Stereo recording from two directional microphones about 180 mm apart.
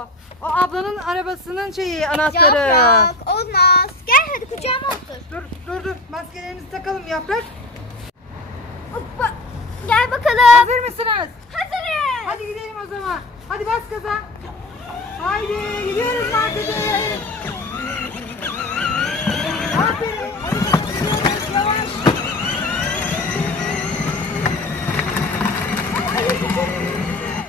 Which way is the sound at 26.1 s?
15° left (ahead or behind).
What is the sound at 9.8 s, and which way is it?
Speech, 5° left (ahead or behind).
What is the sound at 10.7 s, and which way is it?
Speech, 35° right (ahead or behind).